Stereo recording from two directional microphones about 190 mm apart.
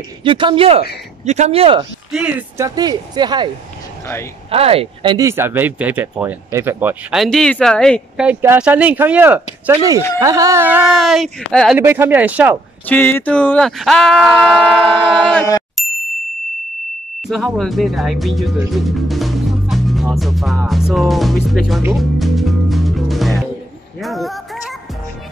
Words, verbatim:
You come here. You come here. This is Jati. Say hi. Hi. Hi. And this is a very, very bad boy. Very bad boy. And this is, uh, hey, uh, Sharlene, come here. Sharlene. Hi. Hi. Uh, everybody come here and shout. Three, two, one. Hi. So how was the day that I bring you to the zoo? Oh, so far. So which place you want to go? Yeah. Yeah.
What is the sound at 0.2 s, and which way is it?
Speech, 25° right (ahead or behind).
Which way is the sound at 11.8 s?
10° right (ahead or behind).